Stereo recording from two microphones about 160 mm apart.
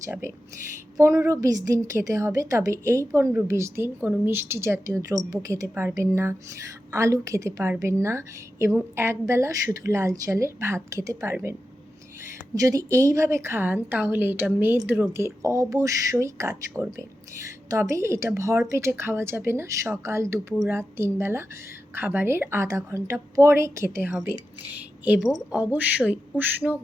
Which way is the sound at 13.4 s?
15° right (ahead or behind).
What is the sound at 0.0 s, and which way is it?
A woman's voice, 15° right (ahead or behind).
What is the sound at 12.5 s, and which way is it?
A woman's voice, 20° right (ahead or behind).